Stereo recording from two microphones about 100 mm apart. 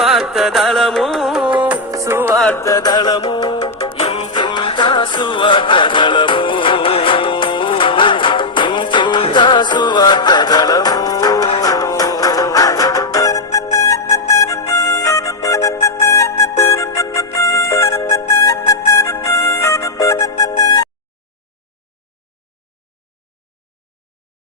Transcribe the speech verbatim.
సువార్త దళము సువార్త దళము ఇంకింత సువార్త దళము ఇంకింత సువార్త దళము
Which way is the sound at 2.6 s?
40° left (ahead or behind).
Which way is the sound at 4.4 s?
50° left (ahead or behind).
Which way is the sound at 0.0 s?
Centre (ahead or behind).